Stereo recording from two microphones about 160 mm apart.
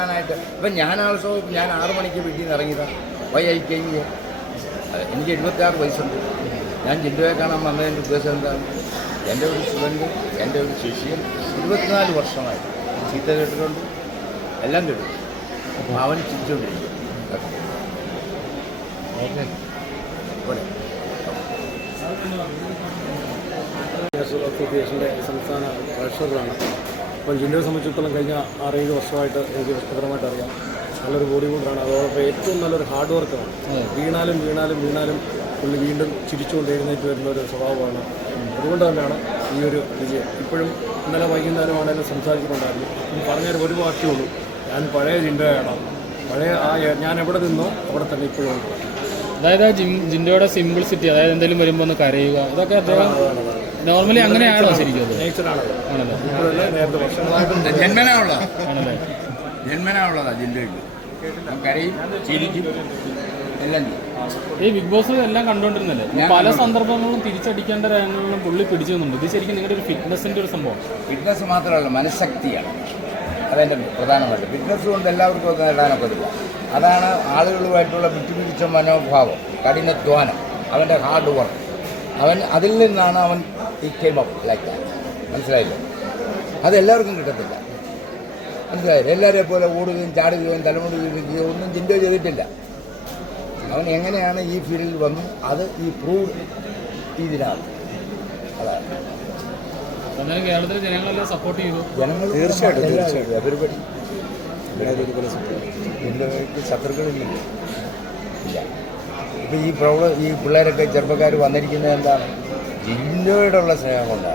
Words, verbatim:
ായിട്ട് ഇപ്പം ഞാൻ ആൾസോ ഞാൻ ആറു മണിക്ക് വീട്ടിൽ നിന്ന് ഇറങ്ങിയതാണ്. Y I came here. എനിക്ക് എഴുപത്തിയാറ് വയസ്സുണ്ട്. ഞാൻ ജിൻഡോയെ കാണാൻ വന്നതിൻ്റെ ഉദ്ദേശം എന്താണ്? എൻ്റെ ഒരു സ്റ്റുഡൻറ്റ്, എൻ്റെ ഒരു ശിഷ്യൻ ഇരുപത്തിനാല് വർഷമായി ചീത്ത കേട്ടിട്ടുണ്ട്, എല്ലാം കേട്ടു. അവന് ചിരിച്ചുകൊണ്ടിരിക്കും. നാഷണൽ അസോസിയേഷൻ്റെ സംസ്ഥാന ട്രഷററാണ്. അപ്പം ജില്ലയെ സംബന്ധിച്ചിടത്തോളം കഴിഞ്ഞ ആറേഴ് വർഷമായിട്ട് എനിക്ക് വ്യക്തിപരമായിട്ട് അറിയാം. നല്ലൊരു ബോഡി ബിൽഡറാണ്. അതോടൊപ്പം ഏറ്റവും നല്ലൊരു ഹാർഡ് വർക്കാണ്. വീണാലും വീണാലും വീണാലും പുള്ളി വീണ്ടും ചിരിച്ചുകൊണ്ട് എഴുന്നേറ്റ് വരുന്ന ഒരു സ്വഭാവമാണ്. അതുകൊണ്ട് തന്നെയാണ് ഈ ഒരു വിജയം. ഇപ്പോഴും ഇന്നലെ വൈകുന്നേരമാണെങ്കിലും സംസാരിച്ചിട്ടുണ്ടായിരുന്നു. പറഞ്ഞാൽ ഒരു വാക്യമുള്ളൂ, ഞാൻ പഴയ ജിൻഡോയാണ്. പഴയ ആ ഞാൻ എവിടെ നിന്നോ അവിടെ തന്നെ ഇപ്പോഴും ഉണ്ട്. അതായത് ജിം ജിൻഡോയുടെ സിംപിൾസിറ്റി, അതായത് എന്തെങ്കിലും വരുമ്പോൾ ഒന്ന് കരയുക, ഇതൊക്കെ നോർമലി അങ്ങനെയാണോ? ശരിക്കും നേച്ചറാണല്ലോ. ആണല്ലോ, നേരത്തെ വർഷങ്ങളായിട്ട് ജന്മനാണുള്ള ആണല്ലേ ജന്മനാണുള്ളതാണ് ജിൻഡോയ്ക്ക്. കരയും, ചിരിക്കും, എല്ലാം ചെയ്യും. ഈ ബിഗ് ബോസ് എല്ലാം കണ്ടുകൊണ്ടിരുന്നല്ലേ, പല സന്ദർഭങ്ങളും തിരിച്ചടിക്കേണ്ട രംഗങ്ങളും പുള്ളി പിടിച്ചു നിന്നുണ്ട്. ഇത് ശരിക്കും നിങ്ങളുടെ ഒരു ഫിറ്റ്നസിൻ്റെ ഒരു സംഭവം. ഫിറ്റ്നസ് മാത്രമല്ല, മനഃശക്തിയാണ് അതെൻ്റെ പ്രധാനമായിട്ട്. ഫിറ്റ്നസ് കൊണ്ട് എല്ലാവർക്കും ഒക്കെ നേടാനൊക്കത്തില്ല. അതാണ് ആളുകളുമായിട്ടുള്ള വിട്ടുപിടിച്ച മനോഭാവം, കഠിനാധ്വാനം, അവൻ്റെ ഹാർഡ് വർക്ക്. അവൻ അതിൽ നിന്നാണ് അവൻ ഈ കെയിം അപ്പ് ലൈക്ക് ദാറ്റ്. മനസ്സിലായില്ലേ? അത് എല്ലാവർക്കും കിട്ടത്തില്ല. മനസ്സിലായില്ലേ? എല്ലാവരെയും പോലെ ഓടുകയും ചാടുകയും തലമുടി വീഴുകയും ഒന്നും ജിൻഡോ ചെയ്തിട്ടില്ല. അവൻ എങ്ങനെയാണ് ഈ ഫീൽഡിൽ വന്നു, അത് ഈ പ്രൂവ് ഇതിനകത്ത്. അതാണ് കേരളത്തിലെ ജനങ്ങളെല്ലാം സപ്പോർട്ട് ചെയ്തു. ജനങ്ങൾ തീർച്ചയായിട്ടും തീർച്ചയായിട്ടും എവരിബഡി. ജിൻഡോയ്ക്ക് ശത്രുക്കളില്ല. ഇല്ല. ഇപ്പം ഈ പ്രോബ്ലം ഈ പിള്ളേരൊക്കെ ചെറുപ്പക്കാർ വന്നിരിക്കുന്നത് എന്താണ്? ജിൻഡോയോടുള്ള സ്നേഹം കൊണ്ടാണ്.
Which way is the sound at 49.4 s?
65° right (ahead or behind).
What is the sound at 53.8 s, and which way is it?
Speech, 65° right (ahead or behind).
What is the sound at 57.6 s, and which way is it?
Speech, 90° left.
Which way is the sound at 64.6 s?
55° right (ahead or behind).